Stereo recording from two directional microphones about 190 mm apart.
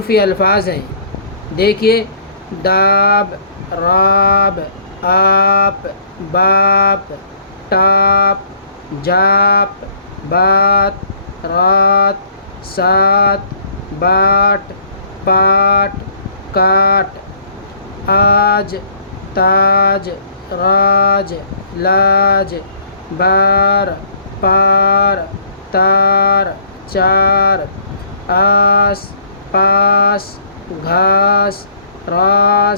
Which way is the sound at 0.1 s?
55° left (ahead or behind).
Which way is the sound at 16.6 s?
55° left (ahead or behind).